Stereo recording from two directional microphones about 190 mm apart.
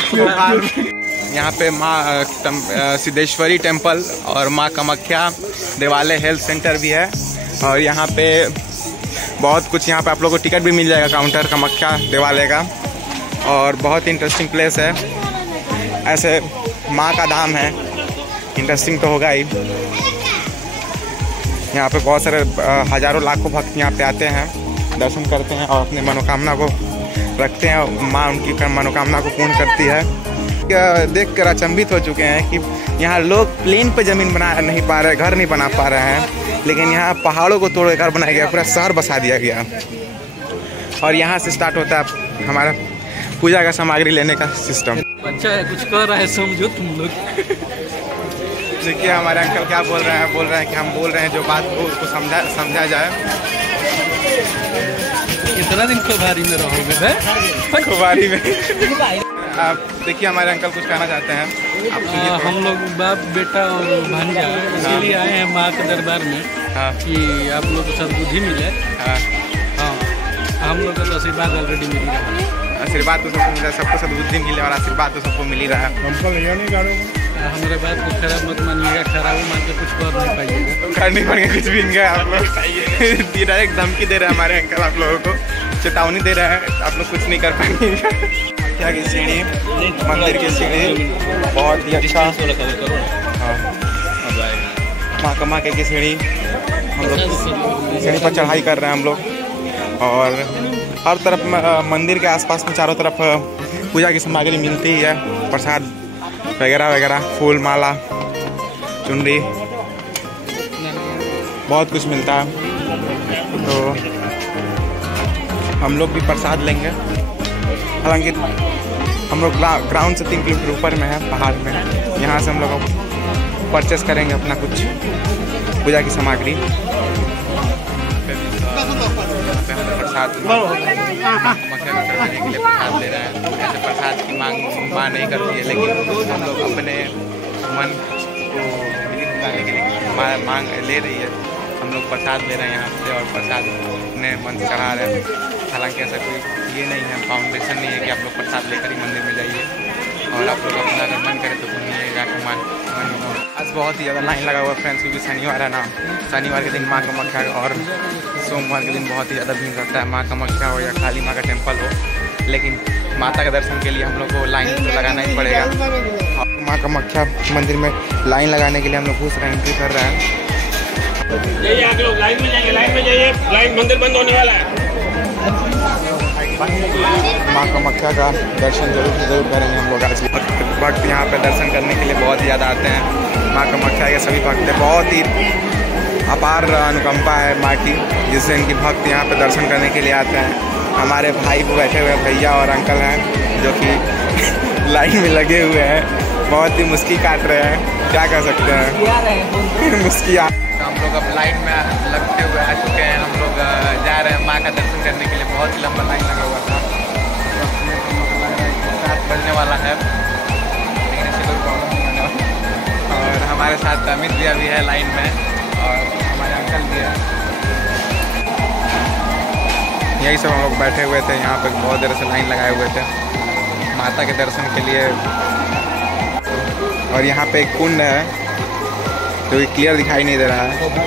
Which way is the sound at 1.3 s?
Centre (ahead or behind).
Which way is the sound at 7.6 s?
20° left (ahead or behind).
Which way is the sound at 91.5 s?
Centre (ahead or behind).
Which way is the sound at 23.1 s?
10° left (ahead or behind).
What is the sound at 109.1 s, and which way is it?
Speech, 5° left (ahead or behind).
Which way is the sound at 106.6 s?
5° left (ahead or behind).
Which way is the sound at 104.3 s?
35° left (ahead or behind).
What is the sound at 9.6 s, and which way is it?
Speech, 15° left (ahead or behind).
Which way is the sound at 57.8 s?
5° right (ahead or behind).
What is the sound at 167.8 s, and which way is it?
Speech, 20° left (ahead or behind).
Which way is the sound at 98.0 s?
15° left (ahead or behind).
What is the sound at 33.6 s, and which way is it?
Speech, 20° left (ahead or behind).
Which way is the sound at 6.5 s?
15° left (ahead or behind).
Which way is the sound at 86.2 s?
5° left (ahead or behind).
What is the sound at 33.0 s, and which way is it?
A man's voice, 5° left (ahead or behind).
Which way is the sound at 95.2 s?
5° left (ahead or behind).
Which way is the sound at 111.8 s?
30° left (ahead or behind).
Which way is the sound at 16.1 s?
15° left (ahead or behind).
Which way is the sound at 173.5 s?
45° right (ahead or behind).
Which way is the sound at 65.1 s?
35° left (ahead or behind).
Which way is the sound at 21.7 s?
Centre (ahead or behind).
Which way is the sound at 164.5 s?
Centre (ahead or behind).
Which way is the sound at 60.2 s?
Centre (ahead or behind).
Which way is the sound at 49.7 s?
Centre (ahead or behind).